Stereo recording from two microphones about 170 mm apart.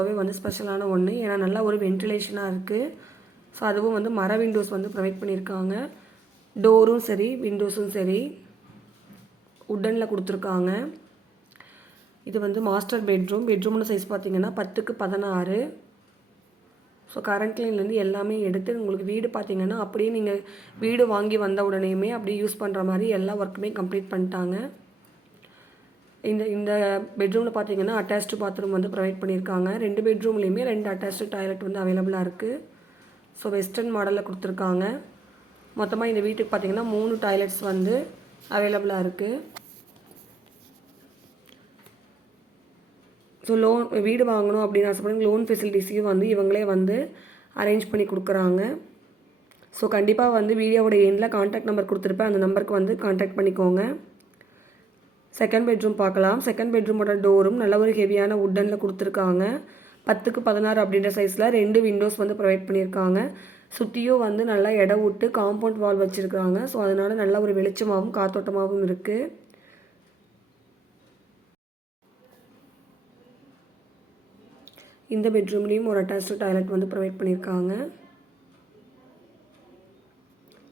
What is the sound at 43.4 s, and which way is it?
Speech, 10° right (ahead or behind).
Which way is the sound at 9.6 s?
10° right (ahead or behind).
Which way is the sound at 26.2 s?
10° right (ahead or behind).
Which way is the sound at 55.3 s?
10° right (ahead or behind).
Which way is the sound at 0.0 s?
15° right (ahead or behind).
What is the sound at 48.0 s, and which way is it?
Speech, 10° right (ahead or behind).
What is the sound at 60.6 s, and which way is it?
A woman's voice, 10° right (ahead or behind).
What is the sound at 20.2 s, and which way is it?
Speech, 5° right (ahead or behind).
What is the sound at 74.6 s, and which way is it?
A woman's voice, 15° right (ahead or behind).